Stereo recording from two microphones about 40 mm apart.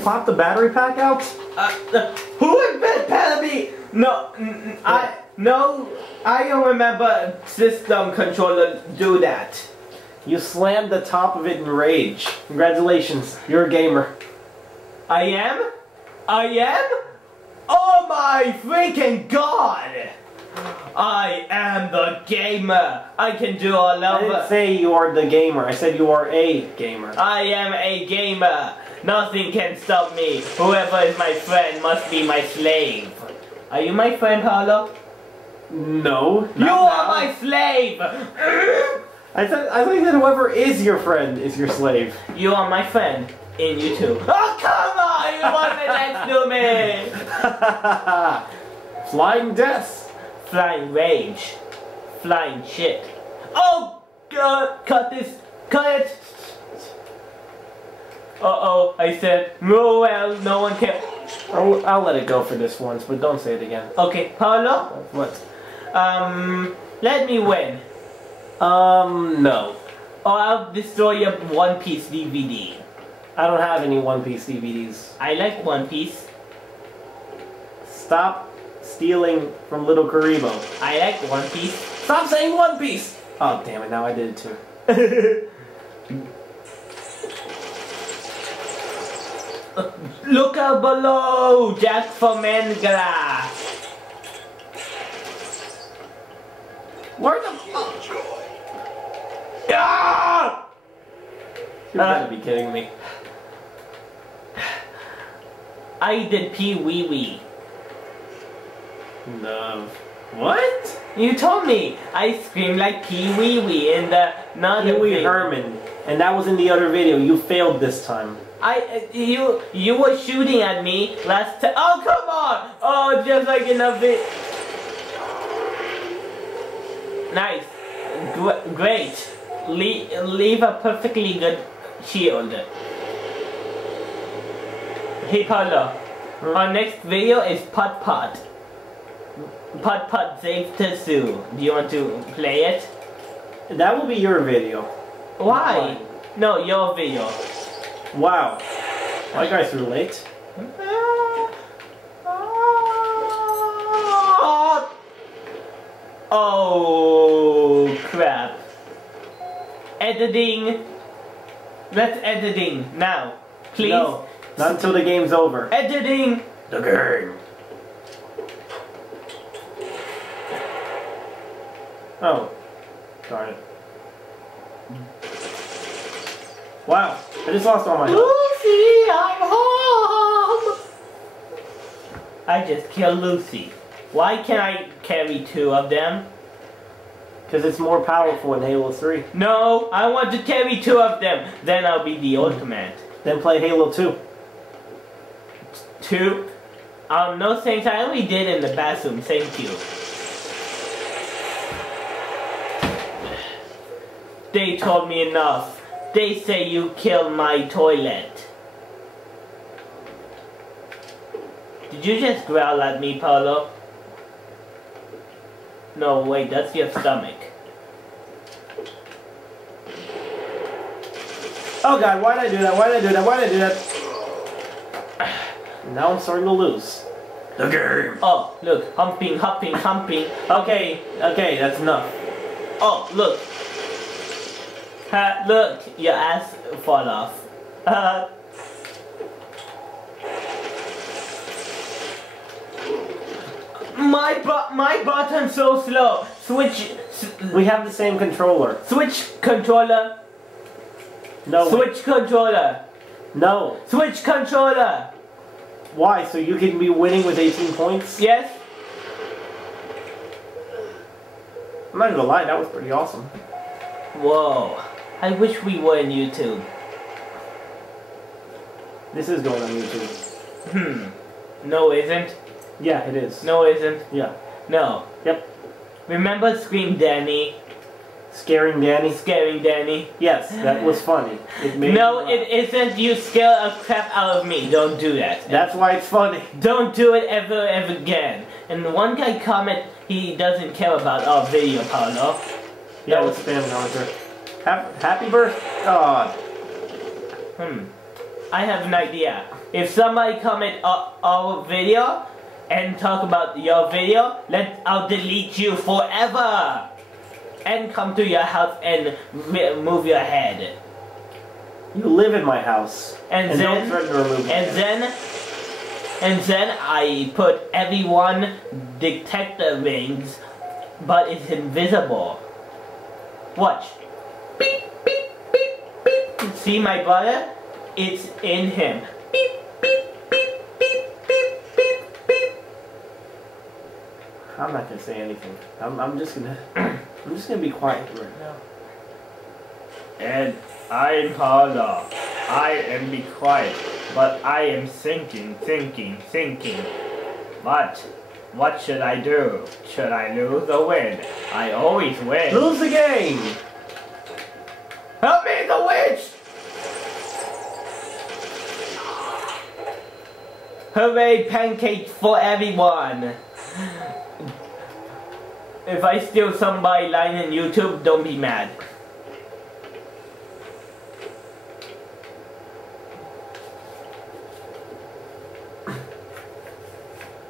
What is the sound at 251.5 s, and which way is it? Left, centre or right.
A man's voice, centre.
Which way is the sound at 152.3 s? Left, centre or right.
Centre.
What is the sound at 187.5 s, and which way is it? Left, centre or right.
Speech, centre.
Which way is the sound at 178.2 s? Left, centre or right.
Centre.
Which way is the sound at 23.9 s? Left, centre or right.
Centre.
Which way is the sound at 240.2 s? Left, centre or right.
Centre.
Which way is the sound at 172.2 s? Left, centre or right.
Centre.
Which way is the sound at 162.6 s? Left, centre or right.
Centre.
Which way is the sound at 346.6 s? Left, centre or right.
Centre.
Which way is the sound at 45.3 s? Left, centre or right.
Centre.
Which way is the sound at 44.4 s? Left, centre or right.
Right.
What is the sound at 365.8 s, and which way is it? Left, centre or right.
Speech, centre.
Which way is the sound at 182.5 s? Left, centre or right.
Centre.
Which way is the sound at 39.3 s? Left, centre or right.
Centre.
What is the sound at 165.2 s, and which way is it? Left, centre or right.
Speech, centre.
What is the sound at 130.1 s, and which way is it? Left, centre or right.
Speech, centre.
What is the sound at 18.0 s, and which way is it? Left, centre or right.
Speech, right.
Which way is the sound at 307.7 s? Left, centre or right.
Centre.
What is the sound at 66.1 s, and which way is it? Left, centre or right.
Speech, centre.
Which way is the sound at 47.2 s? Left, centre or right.
Centre.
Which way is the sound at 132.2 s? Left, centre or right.
Centre.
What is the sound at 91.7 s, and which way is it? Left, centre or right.
Speech, centre.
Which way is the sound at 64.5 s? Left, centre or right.
Centre.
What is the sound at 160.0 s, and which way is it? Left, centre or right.
Speech, centre.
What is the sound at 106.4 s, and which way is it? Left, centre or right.
A man's voice, centre.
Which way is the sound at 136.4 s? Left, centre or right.
Centre.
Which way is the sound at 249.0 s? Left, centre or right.
Right.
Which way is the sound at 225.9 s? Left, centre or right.
Centre.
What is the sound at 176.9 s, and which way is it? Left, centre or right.
Speech, centre.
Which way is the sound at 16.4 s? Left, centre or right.
Centre.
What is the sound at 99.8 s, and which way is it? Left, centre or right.
Speech, centre.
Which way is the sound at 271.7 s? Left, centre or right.
Centre.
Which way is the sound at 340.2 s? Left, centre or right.
Centre.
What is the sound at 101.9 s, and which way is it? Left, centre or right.
Speech, centre.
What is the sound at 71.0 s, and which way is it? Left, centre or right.
Speech, right.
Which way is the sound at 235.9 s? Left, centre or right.
Centre.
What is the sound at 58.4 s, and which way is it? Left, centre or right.
Speech, right.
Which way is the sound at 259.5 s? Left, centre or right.
Centre.